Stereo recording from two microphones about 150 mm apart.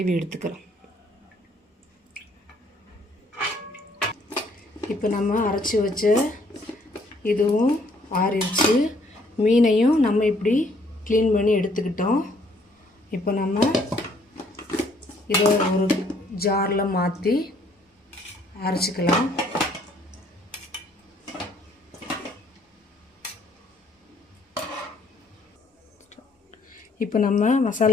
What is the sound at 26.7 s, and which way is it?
Speech, 65° left (ahead or behind).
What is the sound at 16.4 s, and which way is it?
A woman's voice, 90° left.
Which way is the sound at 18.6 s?
90° left.